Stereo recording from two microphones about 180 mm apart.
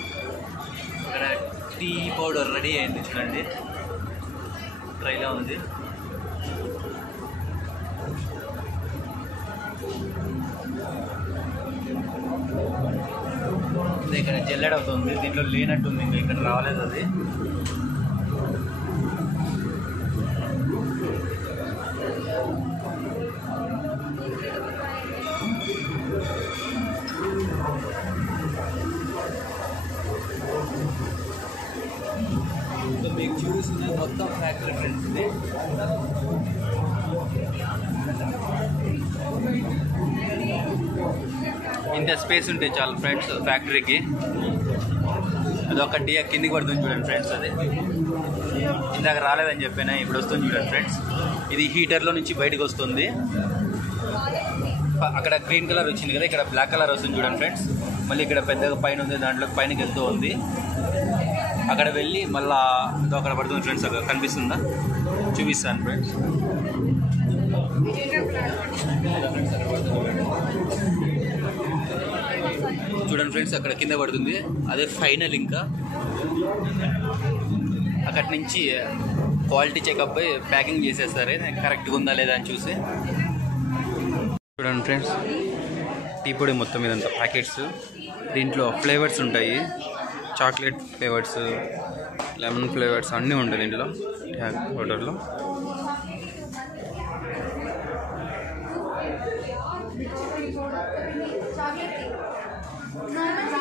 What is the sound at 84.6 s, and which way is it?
A man's voice, 15° left (ahead or behind).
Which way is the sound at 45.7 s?
15° right (ahead or behind).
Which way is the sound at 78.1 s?
20° left (ahead or behind).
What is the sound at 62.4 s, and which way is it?
Speech, centre (ahead or behind).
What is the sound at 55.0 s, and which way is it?
A man's voice, 10° left (ahead or behind).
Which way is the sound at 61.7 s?
5° left (ahead or behind).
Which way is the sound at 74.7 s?
25° left (ahead or behind).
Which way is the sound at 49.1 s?
10° right (ahead or behind).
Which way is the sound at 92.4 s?
10° left (ahead or behind).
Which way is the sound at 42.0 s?
10° right (ahead or behind).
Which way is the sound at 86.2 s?
10° left (ahead or behind).